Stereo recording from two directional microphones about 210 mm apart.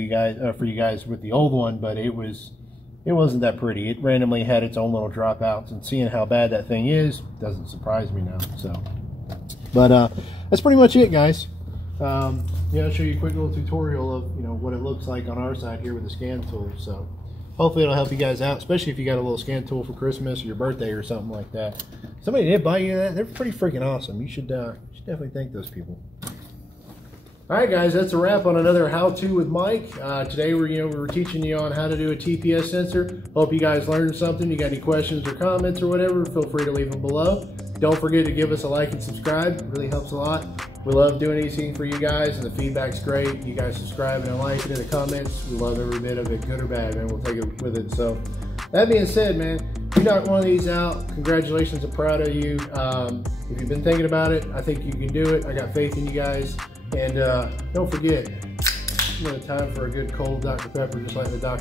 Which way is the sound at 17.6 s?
5° left (ahead or behind).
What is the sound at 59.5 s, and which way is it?
Speech, 15° left (ahead or behind).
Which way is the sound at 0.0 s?
10° left (ahead or behind).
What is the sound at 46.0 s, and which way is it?
Speech, 15° left (ahead or behind).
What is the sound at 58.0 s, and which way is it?
Music, 15° left (ahead or behind).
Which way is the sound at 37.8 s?
10° left (ahead or behind).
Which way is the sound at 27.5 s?
10° left (ahead or behind).